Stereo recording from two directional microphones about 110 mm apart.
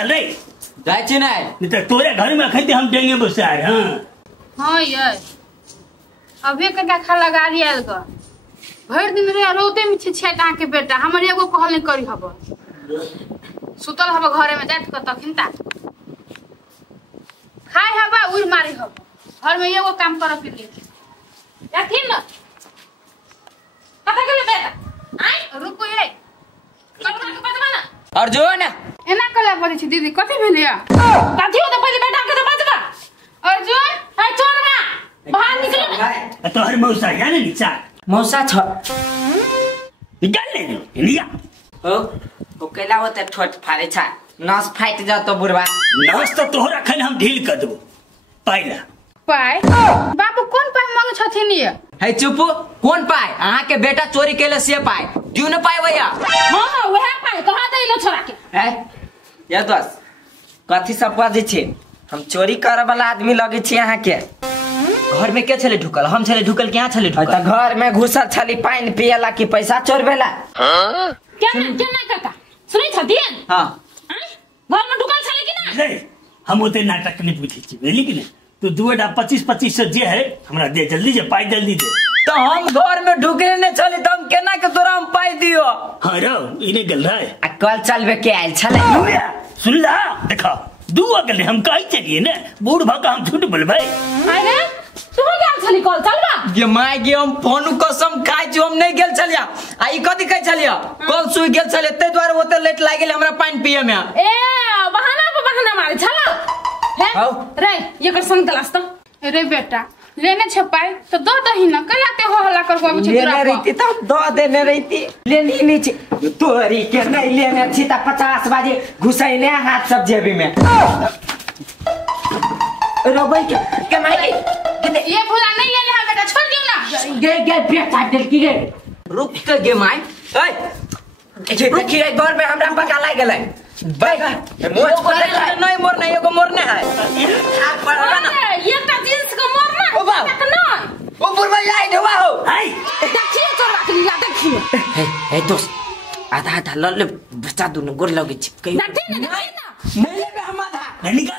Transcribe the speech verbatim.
अरे जाए नहीं तो तोरे घर में खाते हम देंगे बसार। हाँ हाँ यार अभी का खा लगा लिया भर दिन रे रोते में छिछे टा के बेटा हमर एगो कहल नहीं करी हब सुतल हब घरे में जात क तखिनता खाए हबा उड़ मारे हब घर में एगो काम कर के लिए याथिन न पता के बेटा आई रुको ये कटवा के पता ना अर्जुन एना कला पड़ी छी दीदी कथि भेलिया काथियो त पहिले बेटा के त बचबा अर्जुन हाय छोड़ना बाहर निकल तोहर मौसा या ने नीचा मौसा छ निकल ले लिया ओ ओ केला होते ठोट फारे छा नस फाइट जा तो बुरवा नस तो तोहरा खन हम ढील कर देबो पाइला पाई बाबू कोन पाई मांग छथिन ये है चुप कोन पाई आहा के बेटा चोरी केले से पाई दिउ न पाई भैया हां वह पाई कहा दैलो छोरा के है या दोस्त कथि सब बाजे छे हम चोरी करे वाला आदमी लगे छे आहा के घर में के छले ढुकल हम छले ढुकल के यहां छले ढुकल त घर में घुसल छली पानी पियला की पैसा चोर भेला हां केना केना काका सुनै छथिन हां घर में ढुकल छले कि ना नहीं हम ओते नाटक नहीं बुझी छी बुझली कि नहीं तो दुएडा पच्चीस पच्चीस से जे है हमरा दे जल्दी जे पाई जल्दी दे तो हम घर में ढुकले ने चली त हम केना के तोरा हम पाई दियो हां रो इने गल रे आ कल चलबे के आइल छले सुन ला देखा दू अगले हम काई चलिए ने बूढ़ भाका हम झूठ बोलबे अरे तू क्या छली कल चलबा ये माय गे हम फोन कसम खाइ जो हम नहीं गेल छलिया आ ई कथि कहै छलिया कल सुई गेल छले ते द्वारा ओते लेट लाग गेल हमरा पानी पिए में ए बहाना पे बहाना मारे छला है रे ये कर संग क्लास तो रे बेटा लेने छपाई तो दो दही न कलाते हो हल्ला कर बाबू छी लेने रहीती त दो देने रहीती लेनी नहीं छी तोरी के नहीं लेने छी त पचास बाजे घुसैले हाथ सब जेबी में रोबै के के माई ये भूला नहीं ले ले हा बेटा छोड़ दियो ना गे गे बेटा दिल की गे रुक के गे माई ए देखी रे घर में हमरा पका लाग गेलै बैगा मोच करे नहीं मोरना एगो मोरने है आ पड़वा ना ये का जींस को मोरना ओ बा नहीं ओ बुरवा आई देवा हो हाय देखिए चोर रख लिया देखिए हे हे दोस्त आधा आधा ल ले बच्चा दोनों गोर लगे छी देखिए ना नहीं ले बे हम आधा नहीं निकाल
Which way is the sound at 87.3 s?
5° right (ahead or behind).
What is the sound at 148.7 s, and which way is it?
A woman's voice, 35° left (ahead or behind).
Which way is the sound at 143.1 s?
35° left (ahead or behind).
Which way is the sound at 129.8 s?
5° left (ahead or behind).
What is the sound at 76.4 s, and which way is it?
Speech, 20° left (ahead or behind).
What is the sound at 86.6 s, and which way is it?
Speech, 45° left (ahead or behind).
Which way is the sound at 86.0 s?
45° left (ahead or behind).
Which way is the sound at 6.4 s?
5° left (ahead or behind).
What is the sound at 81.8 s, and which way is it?
Speech, centre (ahead or behind).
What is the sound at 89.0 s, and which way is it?
Speech, 10° left (ahead or behind).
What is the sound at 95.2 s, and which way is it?
A woman's voice, 15° left (ahead or behind).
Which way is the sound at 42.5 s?
10° left (ahead or behind).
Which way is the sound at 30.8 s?
Centre (ahead or behind).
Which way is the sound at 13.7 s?
5° left (ahead or behind).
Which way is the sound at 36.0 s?
15° left (ahead or behind).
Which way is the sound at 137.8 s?
10° left (ahead or behind).